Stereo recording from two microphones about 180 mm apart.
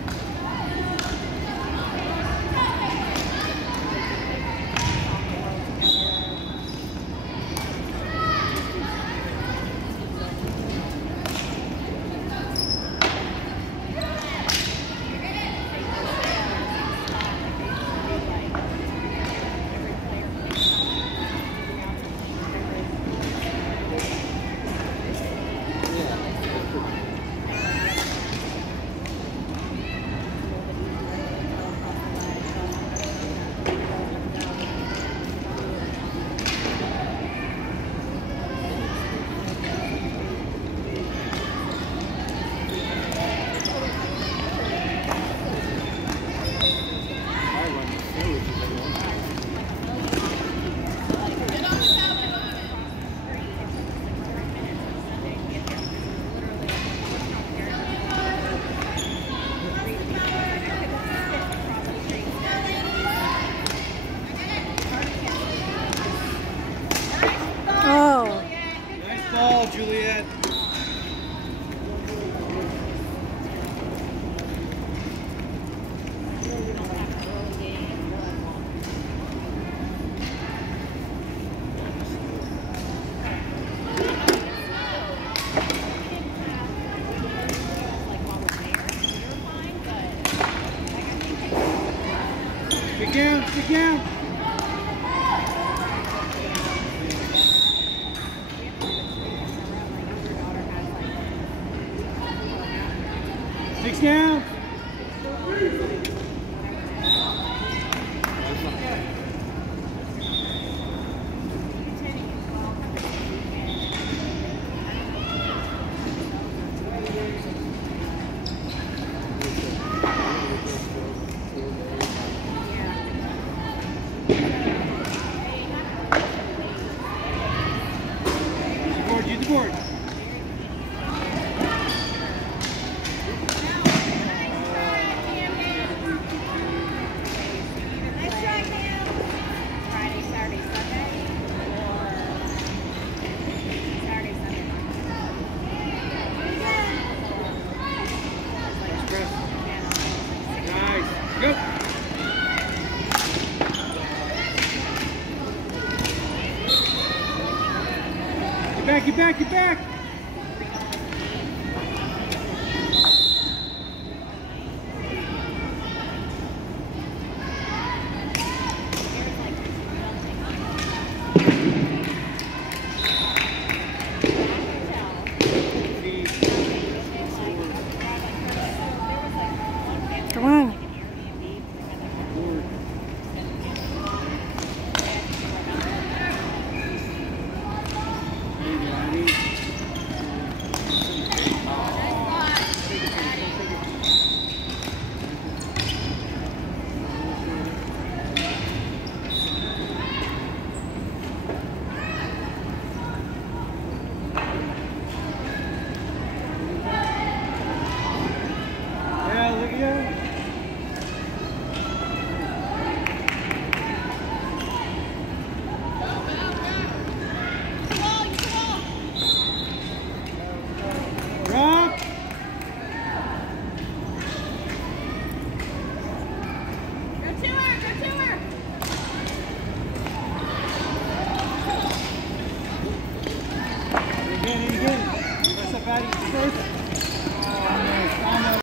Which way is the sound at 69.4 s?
70° right (ahead or behind).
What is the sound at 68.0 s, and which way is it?
Cat, centre (ahead or behind).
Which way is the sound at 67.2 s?
45° right (ahead or behind).